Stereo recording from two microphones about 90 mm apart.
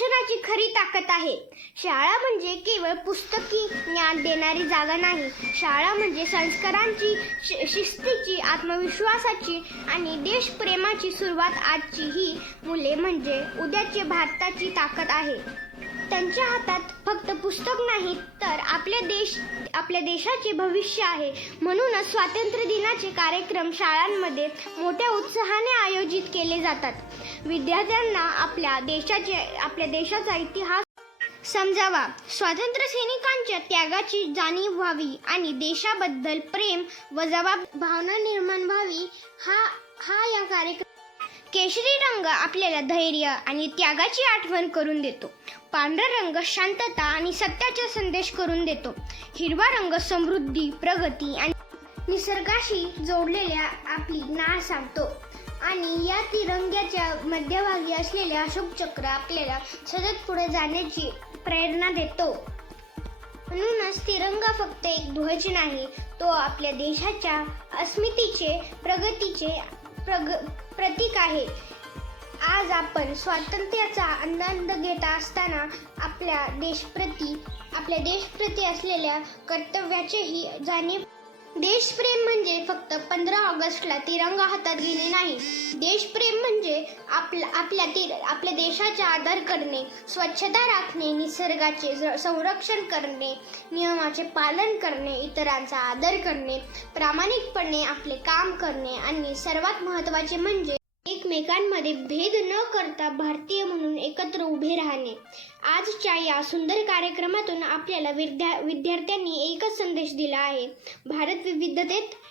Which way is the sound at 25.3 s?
15° right (ahead or behind).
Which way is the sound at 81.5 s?
30° right (ahead or behind).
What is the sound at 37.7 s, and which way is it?
A child's voice, 50° right (ahead or behind).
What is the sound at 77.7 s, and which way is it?
A child's voice, 50° right (ahead or behind).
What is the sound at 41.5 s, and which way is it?
A woman's voice, centre (ahead or behind).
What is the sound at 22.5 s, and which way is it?
A child's voice, 10° right (ahead or behind).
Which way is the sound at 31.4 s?
Centre (ahead or behind).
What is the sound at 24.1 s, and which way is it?
A woman's voice, centre (ahead or behind).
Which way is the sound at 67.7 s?
20° right (ahead or behind).